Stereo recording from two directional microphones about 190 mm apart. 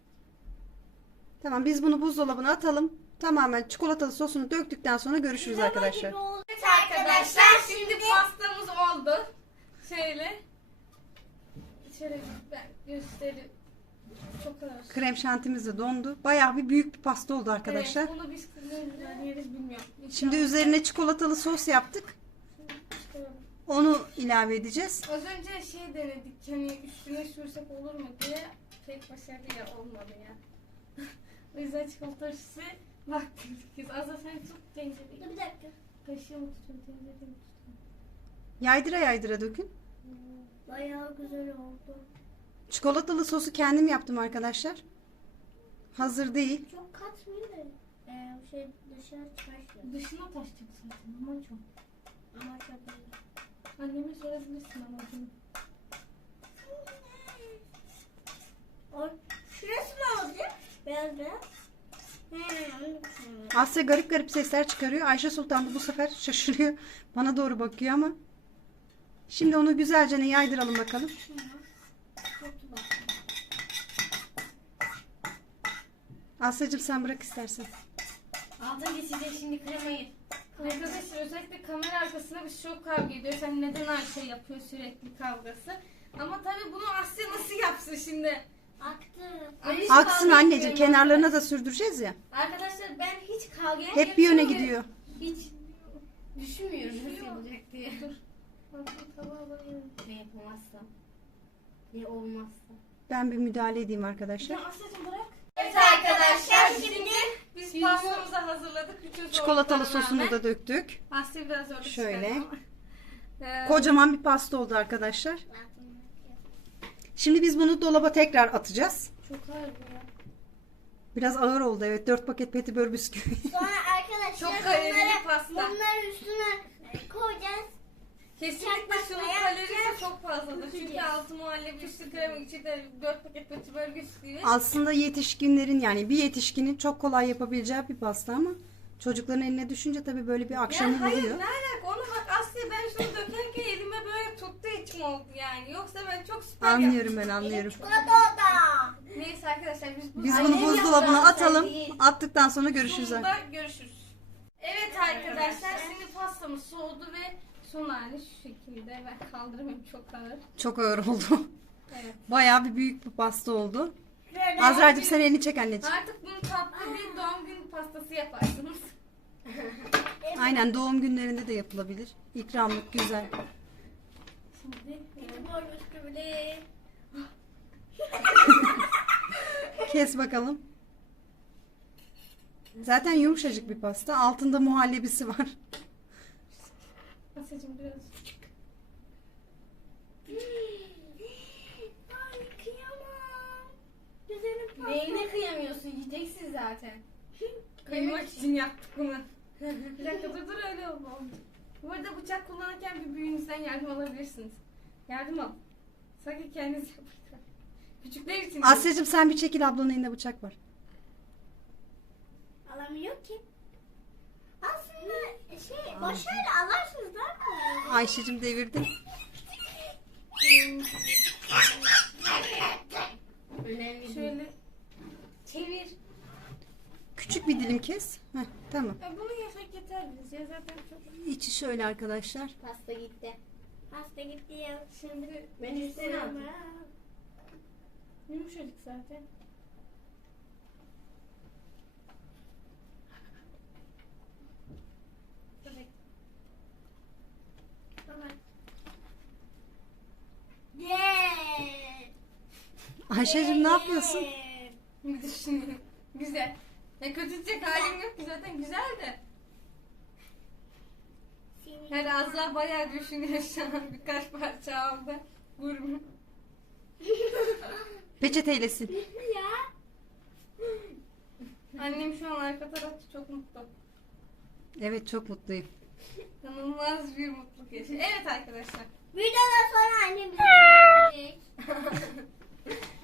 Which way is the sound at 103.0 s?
15° right (ahead or behind).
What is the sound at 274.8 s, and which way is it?
Speech, 15° right (ahead or behind).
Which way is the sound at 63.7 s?
20° right (ahead or behind).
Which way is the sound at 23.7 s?
15° right (ahead or behind).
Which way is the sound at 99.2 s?
5° left (ahead or behind).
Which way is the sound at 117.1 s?
15° right (ahead or behind).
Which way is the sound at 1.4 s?
15° right (ahead or behind).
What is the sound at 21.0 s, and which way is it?
A woman's voice, 25° right (ahead or behind).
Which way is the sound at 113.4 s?
5° left (ahead or behind).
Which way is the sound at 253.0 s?
20° right (ahead or behind).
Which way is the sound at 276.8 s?
5° right (ahead or behind).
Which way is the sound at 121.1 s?
20° right (ahead or behind).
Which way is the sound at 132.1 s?
10° right (ahead or behind).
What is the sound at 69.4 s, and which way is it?
Speech, 15° right (ahead or behind).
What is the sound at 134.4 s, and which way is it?
Speech, 20° right (ahead or behind).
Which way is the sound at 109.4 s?
15° right (ahead or behind).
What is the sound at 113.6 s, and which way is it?
A woman's voice, 10° right (ahead or behind).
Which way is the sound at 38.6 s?
15° right (ahead or behind).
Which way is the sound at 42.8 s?
15° right (ahead or behind).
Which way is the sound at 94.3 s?
15° right (ahead or behind).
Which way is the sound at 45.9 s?
20° right (ahead or behind).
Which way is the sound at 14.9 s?
15° right (ahead or behind).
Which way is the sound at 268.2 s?
10° right (ahead or behind).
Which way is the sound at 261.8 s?
Centre (ahead or behind).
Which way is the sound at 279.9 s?
Centre (ahead or behind).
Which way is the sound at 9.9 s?
Centre (ahead or behind).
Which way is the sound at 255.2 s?
Centre (ahead or behind).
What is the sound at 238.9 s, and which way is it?
A woman's voice, centre (ahead or behind).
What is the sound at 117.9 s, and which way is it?
Speech, 10° right (ahead or behind).